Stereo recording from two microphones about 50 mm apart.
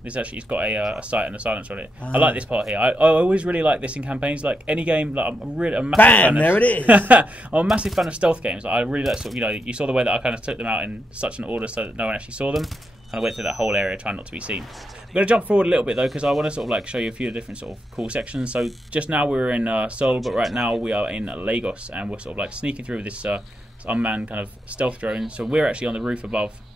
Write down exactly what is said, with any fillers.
It's actually it's got a, uh, a sight and a silencer on it. Ah. I like this part here. I, I always really like this in campaigns. Like any game, like I'm really a massive Bam, fan there of, it is. I'm a massive fan of stealth games. Like, I really like sort of, you know, you saw the way that I kind of took them out in such an order so that no one actually saw them. And I went through that whole area trying not to be seen. I'm going to jump forward a little bit though because I want to sort of like show you a few different sort of cool sections. So just now we were in uh, Seoul, but right now we are in Lagos and we're sort of like sneaking through this, uh, this unmanned kind of stealth drone. So we're actually on the roof above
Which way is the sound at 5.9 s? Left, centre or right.
Left.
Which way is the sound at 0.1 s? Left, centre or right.
Right.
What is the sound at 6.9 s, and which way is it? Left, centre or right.
Speech, right.